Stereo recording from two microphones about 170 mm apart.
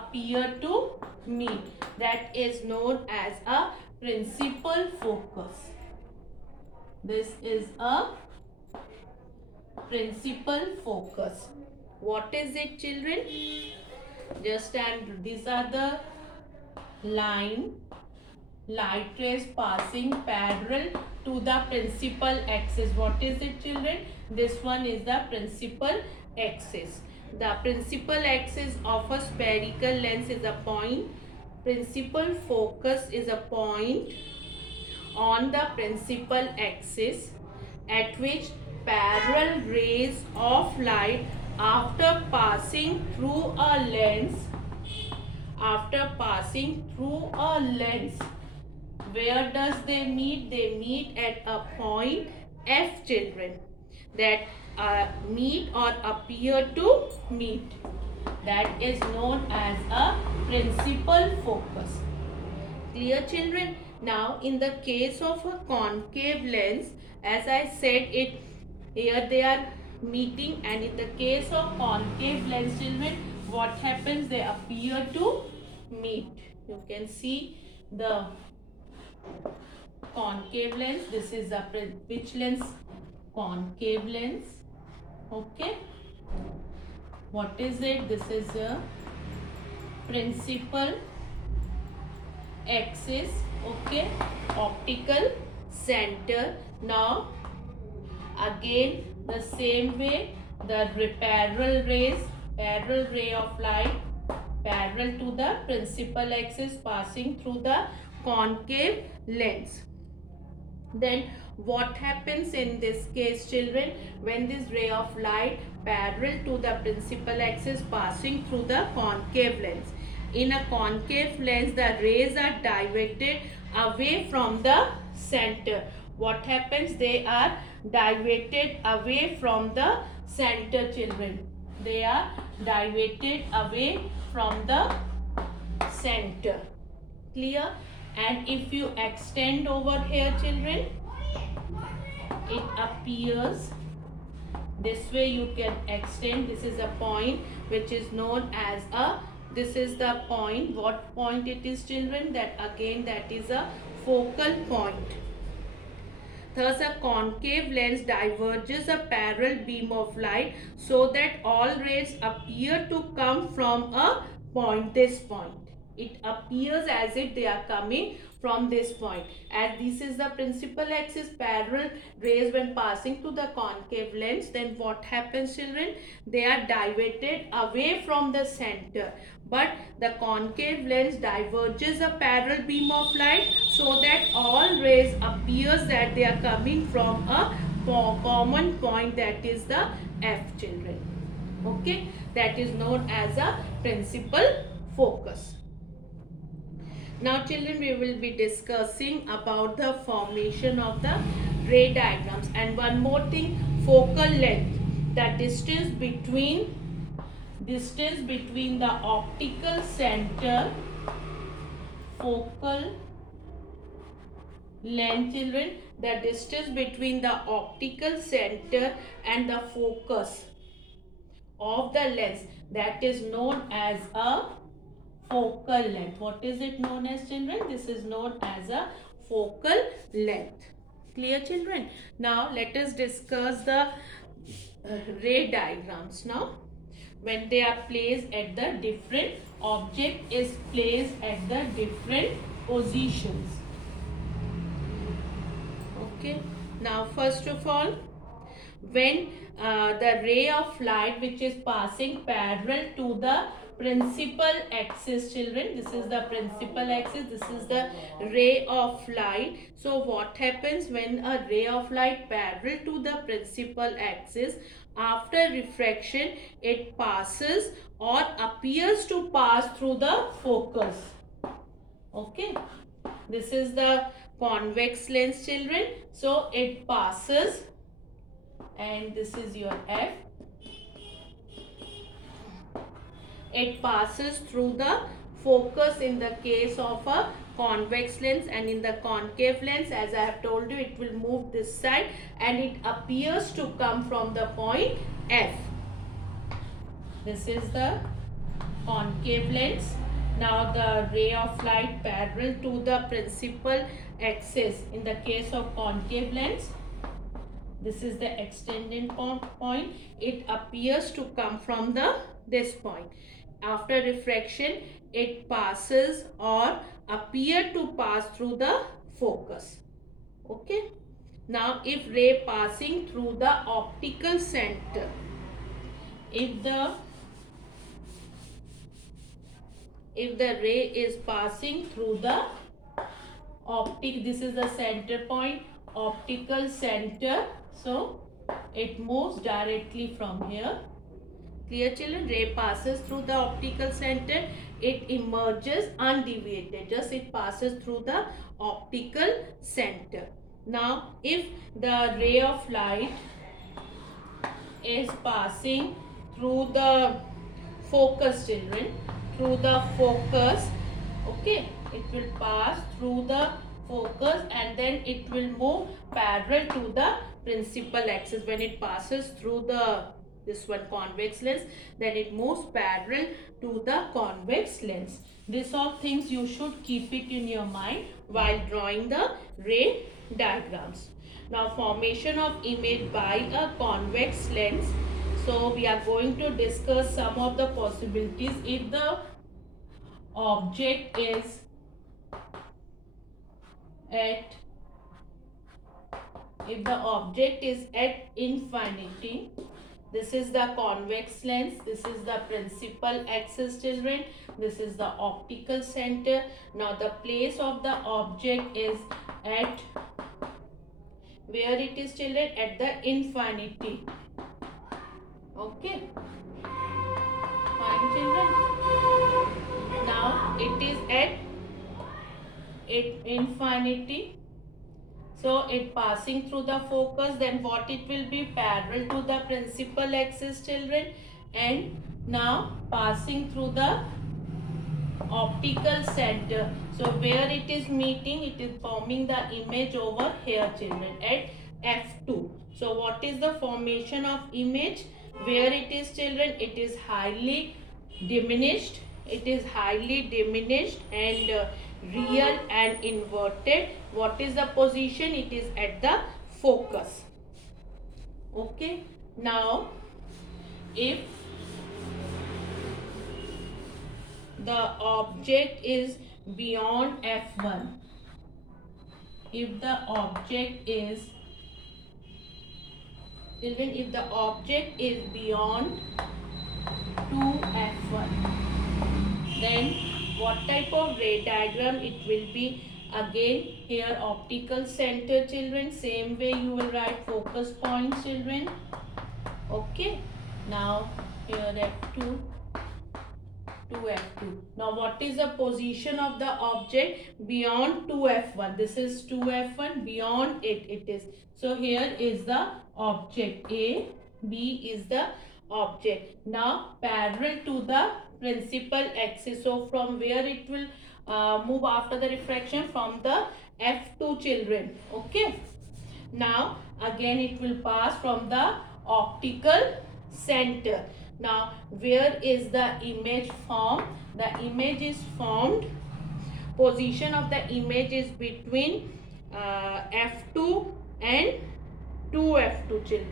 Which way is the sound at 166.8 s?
65° right (ahead or behind).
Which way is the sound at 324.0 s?
65° right (ahead or behind).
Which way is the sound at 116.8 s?
60° right (ahead or behind).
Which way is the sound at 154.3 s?
55° right (ahead or behind).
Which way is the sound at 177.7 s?
50° right (ahead or behind).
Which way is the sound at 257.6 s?
55° right (ahead or behind).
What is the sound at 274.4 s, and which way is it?
A woman's voice, 60° right (ahead or behind).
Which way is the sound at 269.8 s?
40° right (ahead or behind).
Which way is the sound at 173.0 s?
55° right (ahead or behind).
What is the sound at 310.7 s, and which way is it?
A woman's voice, 60° right (ahead or behind).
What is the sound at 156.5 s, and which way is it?
A woman's voice, 60° right (ahead or behind).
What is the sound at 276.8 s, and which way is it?
A woman's voice, 50° right (ahead or behind).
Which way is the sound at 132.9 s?
25° right (ahead or behind).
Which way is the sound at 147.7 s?
50° right (ahead or behind).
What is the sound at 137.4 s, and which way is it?
A woman's voice, 55° right (ahead or behind).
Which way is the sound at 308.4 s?
30° right (ahead or behind).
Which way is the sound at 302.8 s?
60° right (ahead or behind).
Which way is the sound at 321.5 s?
60° right (ahead or behind).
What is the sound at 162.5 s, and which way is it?
A woman's voice, 65° right (ahead or behind).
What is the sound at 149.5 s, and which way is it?
A woman's voice, 55° right (ahead or behind).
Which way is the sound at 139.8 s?
50° right (ahead or behind).